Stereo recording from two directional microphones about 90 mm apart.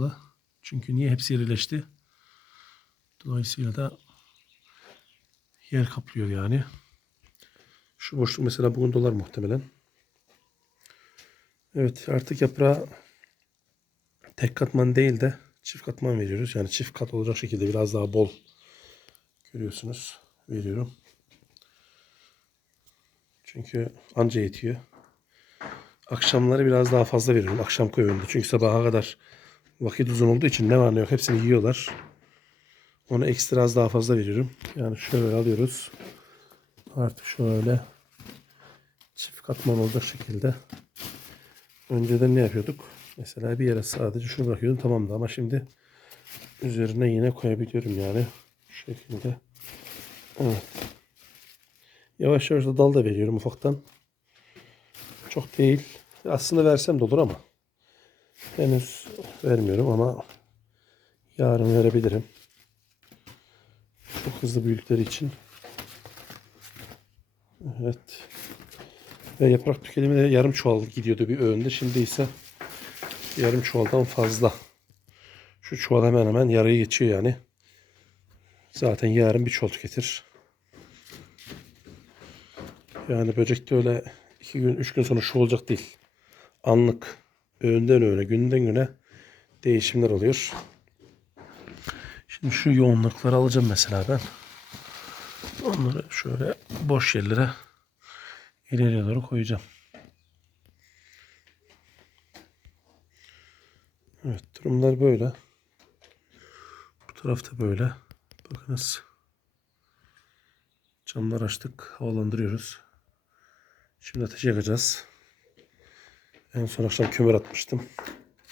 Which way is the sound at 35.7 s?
35° right (ahead or behind).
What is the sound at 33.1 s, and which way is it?
Speech, 45° right (ahead or behind).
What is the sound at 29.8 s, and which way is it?
Speech, 40° right (ahead or behind).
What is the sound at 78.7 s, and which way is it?
Speech, 65° right (ahead or behind).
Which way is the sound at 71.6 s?
75° right (ahead or behind).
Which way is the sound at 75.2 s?
10° right (ahead or behind).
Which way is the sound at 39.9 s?
45° right (ahead or behind).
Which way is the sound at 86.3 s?
25° right (ahead or behind).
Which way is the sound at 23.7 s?
25° right (ahead or behind).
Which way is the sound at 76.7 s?
45° right (ahead or behind).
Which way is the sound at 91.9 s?
35° right (ahead or behind).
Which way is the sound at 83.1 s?
45° right (ahead or behind).